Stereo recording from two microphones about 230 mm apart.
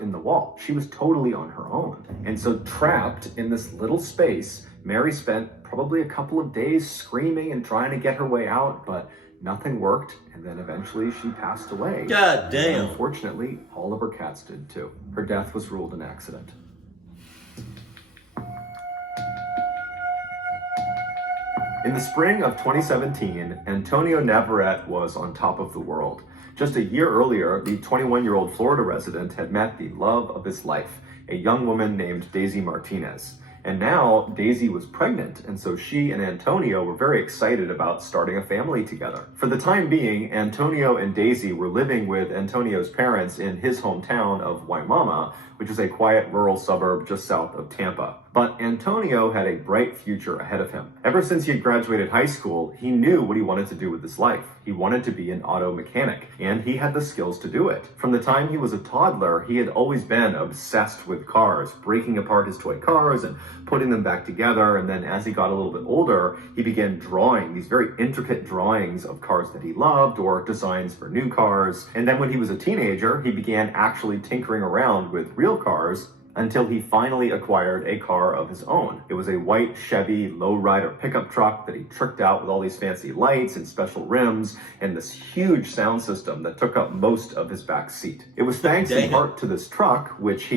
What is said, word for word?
in the wall. She was totally on her own. And so trapped in this little space, Mary spent probably a couple of days screaming and trying to get her way out, but nothing worked, and then eventually she passed away. God damn. And unfortunately, all of her cats did too. Her death was ruled an accident. In the spring of twenty seventeen, Antonio Navarrete was on top of the world. Just a year earlier, the twenty-one-year-old Florida resident had met the love of his life, a young woman named Daisy Martinez. And now Daisy was pregnant, and so she and Antonio were very excited about starting a family together. For the time being, Antonio and Daisy were living with Antonio's parents in his hometown of Waimama, which is a quiet rural suburb just south of Tampa. But Antonio had a bright future ahead of him. Ever since he had graduated high school, he knew what he wanted to do with his life. He wanted to be an auto mechanic, and he had the skills to do it. From the time he was a toddler, he had always been obsessed with cars, breaking apart his toy cars and putting them back together. And then as he got a little bit older, he began drawing these very intricate drawings of cars that he loved or designs for new cars. And then when he was a teenager, he began actually tinkering around with real cars until he finally acquired a car of his own. It was a white Chevy lowrider pickup truck that he tricked out with all these fancy lights and special rims and this huge sound system that took up most of his back seat. It was thanks in part to this truck, which he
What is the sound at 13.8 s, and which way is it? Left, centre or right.
Speech, centre.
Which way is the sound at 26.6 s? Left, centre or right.
Centre.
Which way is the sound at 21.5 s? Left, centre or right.
Centre.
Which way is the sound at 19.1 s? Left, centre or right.
Centre.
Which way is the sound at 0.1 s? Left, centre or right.
Centre.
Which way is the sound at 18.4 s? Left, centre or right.
Centre.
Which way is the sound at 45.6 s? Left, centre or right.
Centre.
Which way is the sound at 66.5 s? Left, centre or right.
Centre.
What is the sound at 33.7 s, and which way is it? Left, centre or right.
Speech, centre.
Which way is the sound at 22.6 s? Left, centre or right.
Centre.